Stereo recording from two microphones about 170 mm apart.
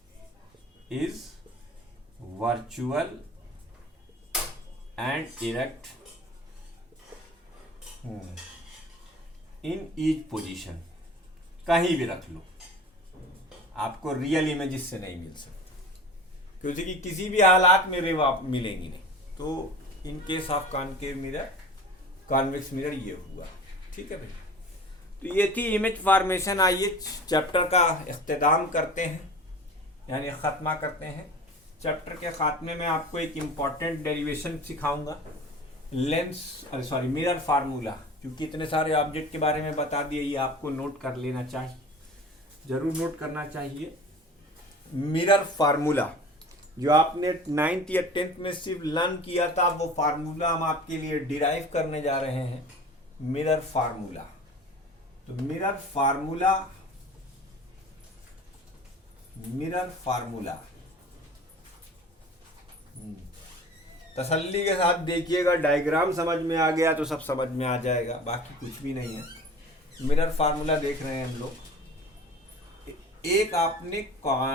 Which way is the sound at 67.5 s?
40° left (ahead or behind).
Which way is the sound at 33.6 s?
15° left (ahead or behind).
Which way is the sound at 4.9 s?
Centre (ahead or behind).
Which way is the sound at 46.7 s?
20° right (ahead or behind).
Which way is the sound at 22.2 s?
50° left (ahead or behind).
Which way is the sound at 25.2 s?
10° left (ahead or behind).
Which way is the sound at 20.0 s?
30° left (ahead or behind).